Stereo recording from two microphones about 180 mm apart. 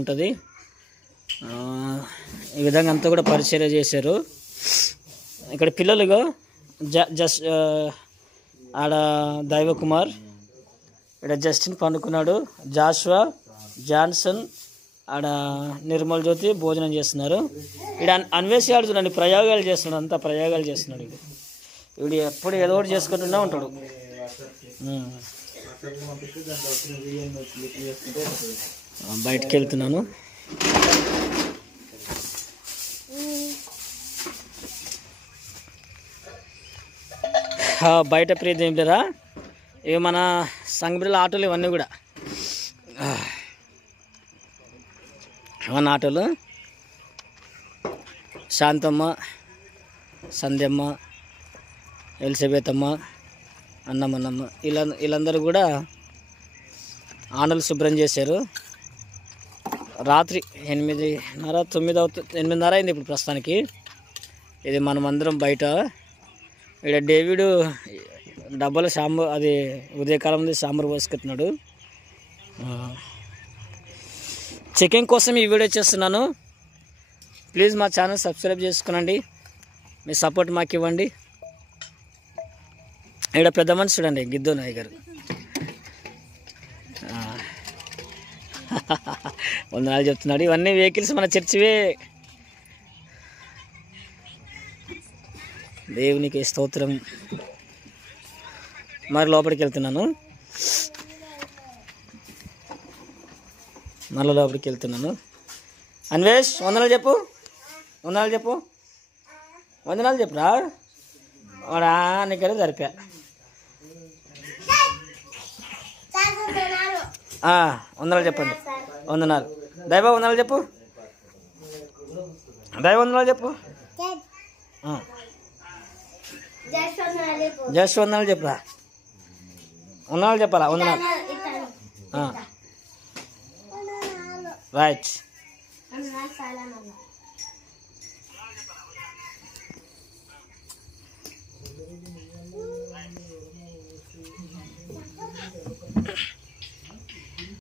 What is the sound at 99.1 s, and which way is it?
Speech, 15° right (ahead or behind).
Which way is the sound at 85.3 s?
65° right (ahead or behind).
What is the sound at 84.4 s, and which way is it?
Speech, 5° right (ahead or behind).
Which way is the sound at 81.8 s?
30° left (ahead or behind).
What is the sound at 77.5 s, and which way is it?
A man's voice, 15° right (ahead or behind).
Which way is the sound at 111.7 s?
5° right (ahead or behind).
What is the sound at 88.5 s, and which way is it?
Speech, centre (ahead or behind).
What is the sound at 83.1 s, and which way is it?
A man's voice, 5° right (ahead or behind).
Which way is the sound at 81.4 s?
40° left (ahead or behind).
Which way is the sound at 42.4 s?
Centre (ahead or behind).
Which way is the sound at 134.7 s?
10° right (ahead or behind).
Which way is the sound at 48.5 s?
5° right (ahead or behind).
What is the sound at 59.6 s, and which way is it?
Vehicle, 25° right (ahead or behind).